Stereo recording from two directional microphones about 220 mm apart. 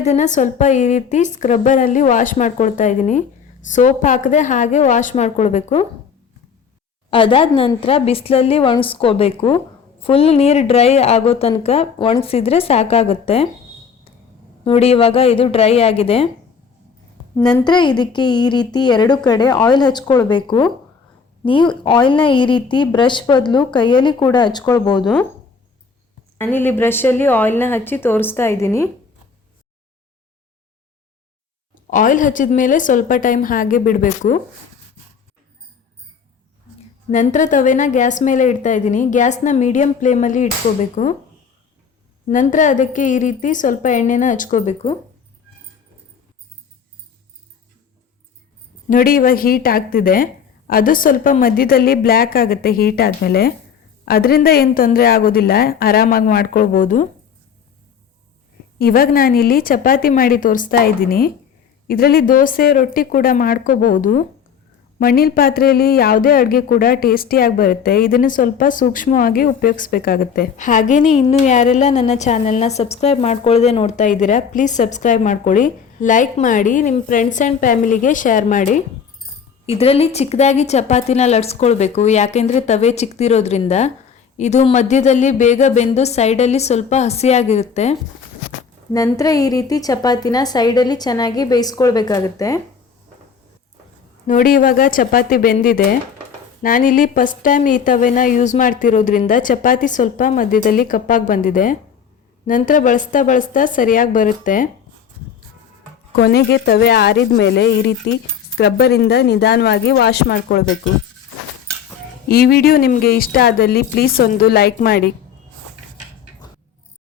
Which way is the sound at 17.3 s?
5° left (ahead or behind).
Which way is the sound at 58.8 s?
40° left (ahead or behind).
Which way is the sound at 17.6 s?
20° left (ahead or behind).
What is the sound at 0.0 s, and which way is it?
A woman's voice, 30° left (ahead or behind).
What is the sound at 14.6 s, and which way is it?
A woman's voice, 25° left (ahead or behind).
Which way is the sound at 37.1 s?
35° left (ahead or behind).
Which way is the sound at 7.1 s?
25° left (ahead or behind).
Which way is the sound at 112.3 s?
45° left (ahead or behind).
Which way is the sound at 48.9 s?
40° left (ahead or behind).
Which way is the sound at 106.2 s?
50° left (ahead or behind).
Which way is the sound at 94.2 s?
40° left (ahead or behind).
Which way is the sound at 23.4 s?
20° left (ahead or behind).